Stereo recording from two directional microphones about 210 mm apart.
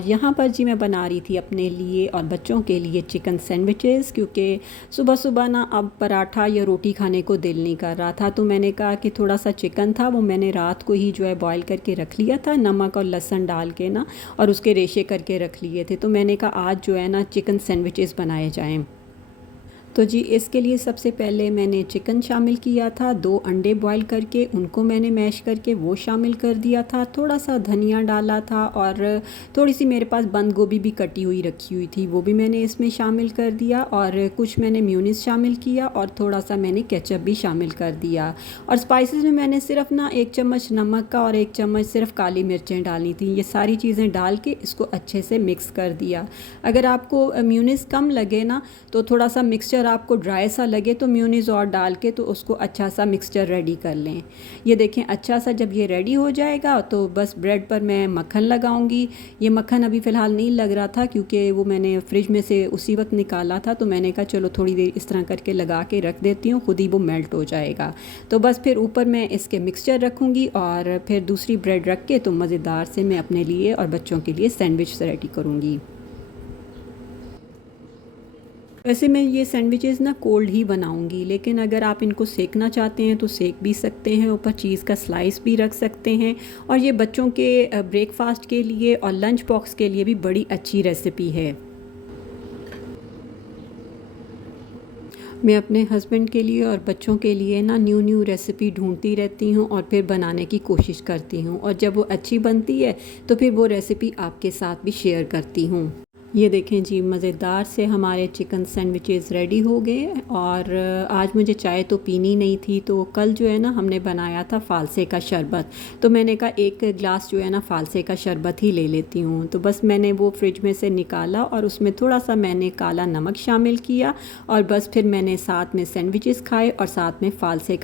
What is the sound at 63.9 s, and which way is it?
Speech, 45° left (ahead or behind).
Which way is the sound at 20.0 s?
40° left (ahead or behind).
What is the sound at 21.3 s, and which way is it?
Speech, 40° left (ahead or behind).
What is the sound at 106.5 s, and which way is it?
A woman's voice, 35° left (ahead or behind).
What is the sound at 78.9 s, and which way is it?
Speech, 45° left (ahead or behind).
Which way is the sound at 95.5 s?
40° left (ahead or behind).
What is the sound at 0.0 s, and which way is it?
A woman's voice, 35° left (ahead or behind).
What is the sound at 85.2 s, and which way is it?
A woman's voice, 45° left (ahead or behind).